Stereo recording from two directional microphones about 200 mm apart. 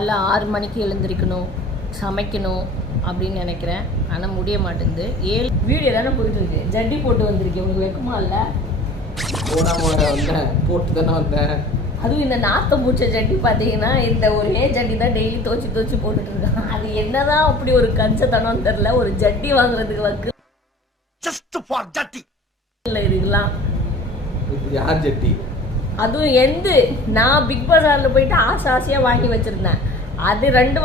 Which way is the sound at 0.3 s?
5° left (ahead or behind).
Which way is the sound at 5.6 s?
15° left (ahead or behind).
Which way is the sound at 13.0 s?
15° left (ahead or behind).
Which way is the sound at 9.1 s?
Centre (ahead or behind).